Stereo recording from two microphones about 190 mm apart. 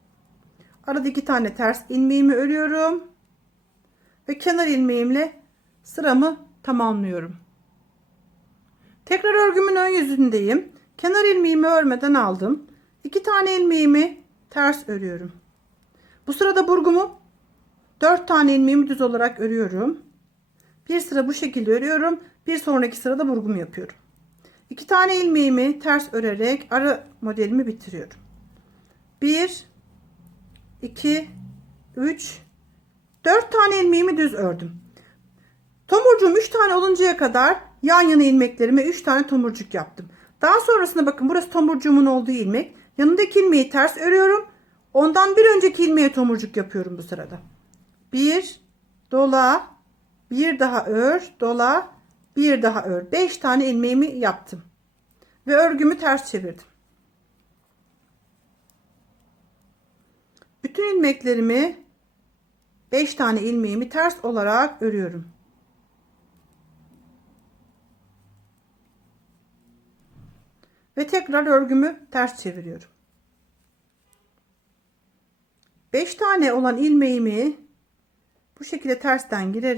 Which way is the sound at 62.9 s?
15° right (ahead or behind).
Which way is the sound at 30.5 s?
15° right (ahead or behind).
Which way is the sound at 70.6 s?
15° right (ahead or behind).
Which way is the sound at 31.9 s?
15° right (ahead or behind).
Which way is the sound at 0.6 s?
15° right (ahead or behind).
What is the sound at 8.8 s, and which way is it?
Speech, 15° right (ahead or behind).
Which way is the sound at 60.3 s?
20° right (ahead or behind).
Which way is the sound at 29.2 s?
15° right (ahead or behind).